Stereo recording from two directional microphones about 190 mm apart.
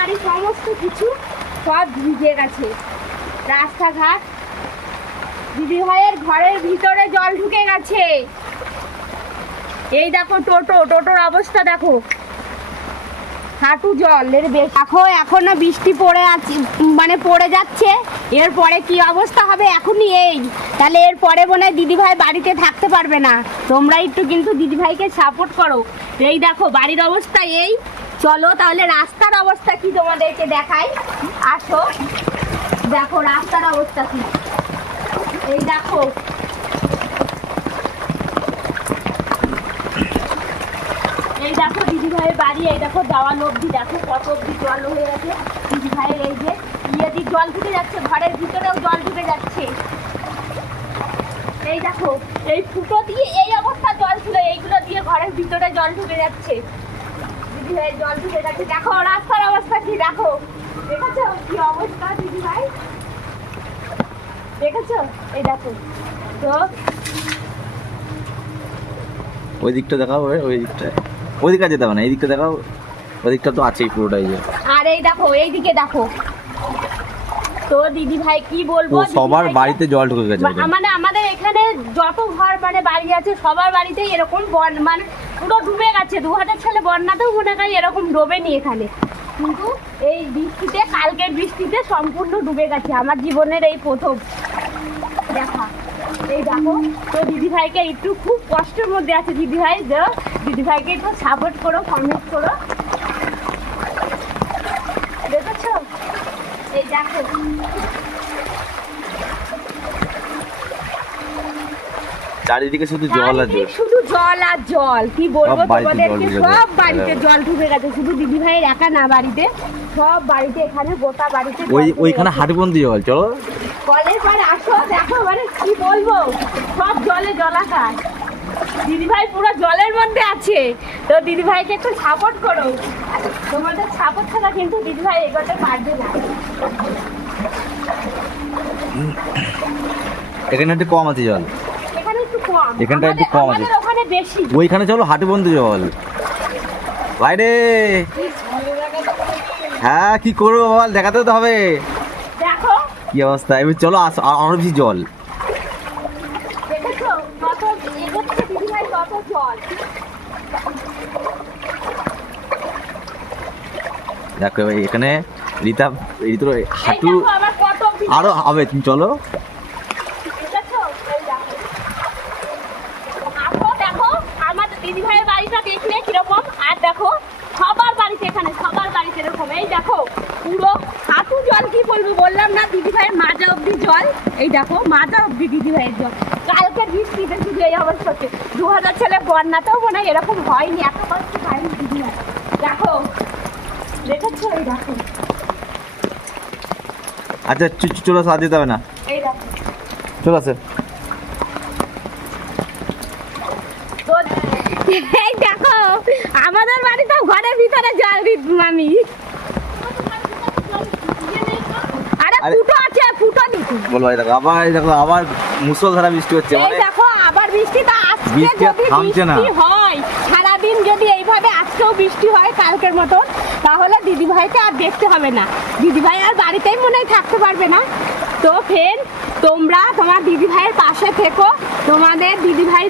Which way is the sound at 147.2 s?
10° right (ahead or behind).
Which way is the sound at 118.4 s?
40° left (ahead or behind).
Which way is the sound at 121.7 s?
10° right (ahead or behind).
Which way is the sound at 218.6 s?
10° right (ahead or behind).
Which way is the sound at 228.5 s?
35° right (ahead or behind).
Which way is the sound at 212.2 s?
55° right (ahead or behind).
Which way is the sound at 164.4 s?
5° right (ahead or behind).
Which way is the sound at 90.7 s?
5° left (ahead or behind).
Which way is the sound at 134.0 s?
15° right (ahead or behind).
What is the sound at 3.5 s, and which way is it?
Speech, 30° left (ahead or behind).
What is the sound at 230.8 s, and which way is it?
Speech, 25° right (ahead or behind).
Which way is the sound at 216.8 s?
25° right (ahead or behind).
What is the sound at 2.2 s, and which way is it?
Speech, 65° left (ahead or behind).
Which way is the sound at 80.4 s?
5° left (ahead or behind).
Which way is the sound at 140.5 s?
5° right (ahead or behind).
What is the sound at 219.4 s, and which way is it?
Splash, 30° right (ahead or behind).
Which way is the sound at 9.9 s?
50° right (ahead or behind).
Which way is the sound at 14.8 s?
35° left (ahead or behind).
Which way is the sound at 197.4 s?
5° right (ahead or behind).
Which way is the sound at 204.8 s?
45° right (ahead or behind).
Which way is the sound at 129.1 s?
Centre (ahead or behind).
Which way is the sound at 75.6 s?
25° right (ahead or behind).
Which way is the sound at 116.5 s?
65° left (ahead or behind).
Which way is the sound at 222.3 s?
35° right (ahead or behind).